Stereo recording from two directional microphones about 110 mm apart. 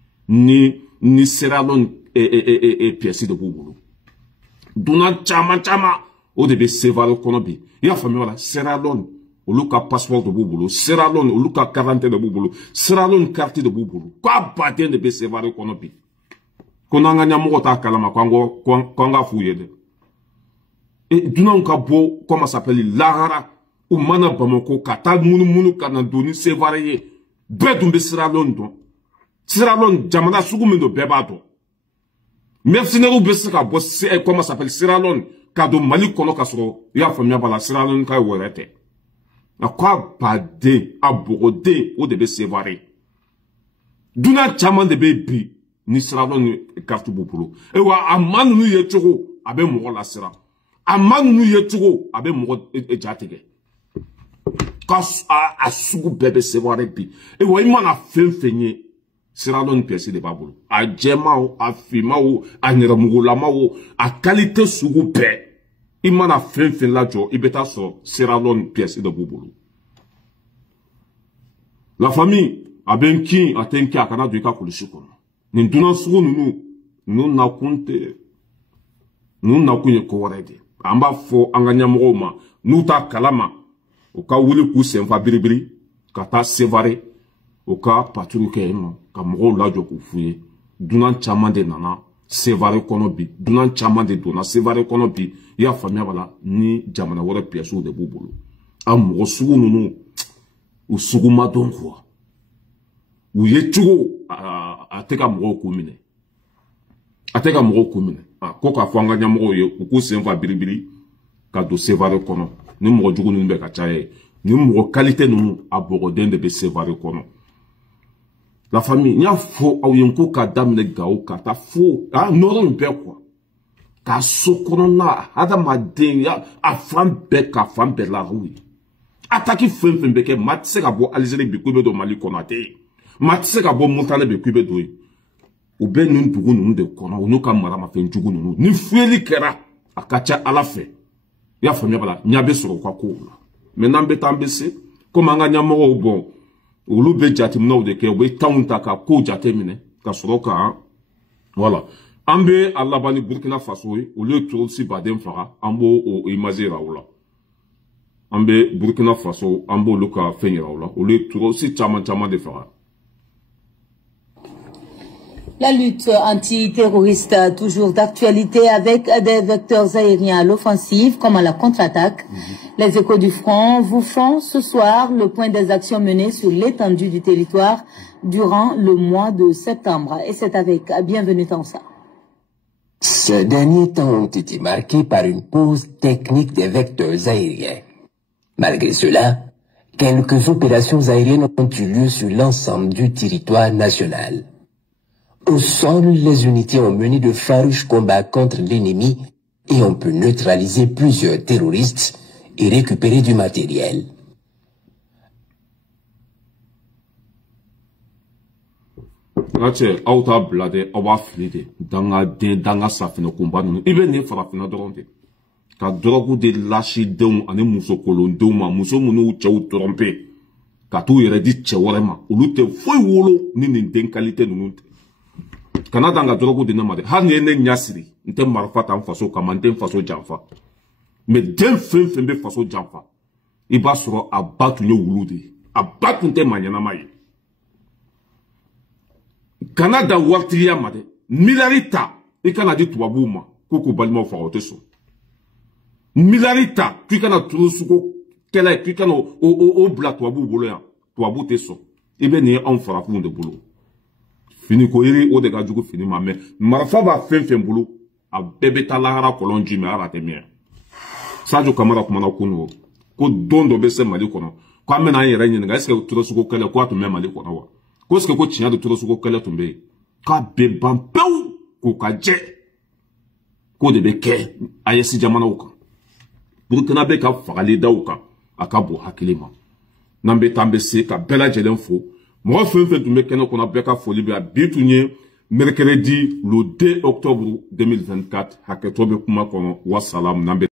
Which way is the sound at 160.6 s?
15° right (ahead or behind).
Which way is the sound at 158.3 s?
15° right (ahead or behind).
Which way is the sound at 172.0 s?
35° left (ahead or behind).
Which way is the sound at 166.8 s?
Centre (ahead or behind).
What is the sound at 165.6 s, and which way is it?
Speech, 30° left (ahead or behind).